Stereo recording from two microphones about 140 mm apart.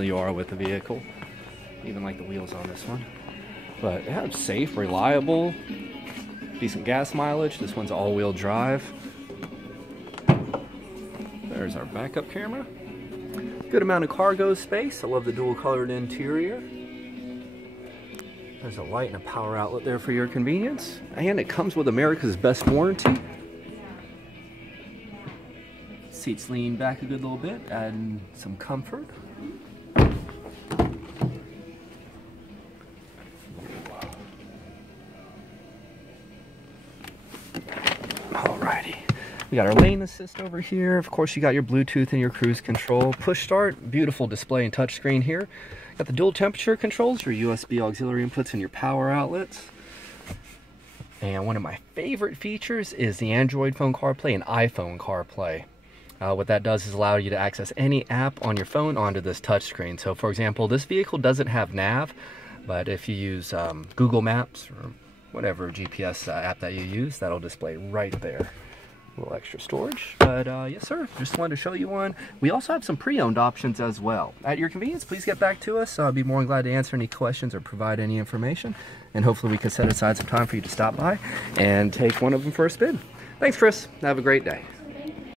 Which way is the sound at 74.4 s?
5° right (ahead or behind).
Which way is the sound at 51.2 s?
5° right (ahead or behind).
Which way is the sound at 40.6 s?
15° left (ahead or behind).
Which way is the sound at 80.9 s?
15° right (ahead or behind).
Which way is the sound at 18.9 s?
15° right (ahead or behind).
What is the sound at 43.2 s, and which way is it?
Speech, 20° left (ahead or behind).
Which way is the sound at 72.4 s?
Centre (ahead or behind).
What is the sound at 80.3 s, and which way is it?
Speech, 5° right (ahead or behind).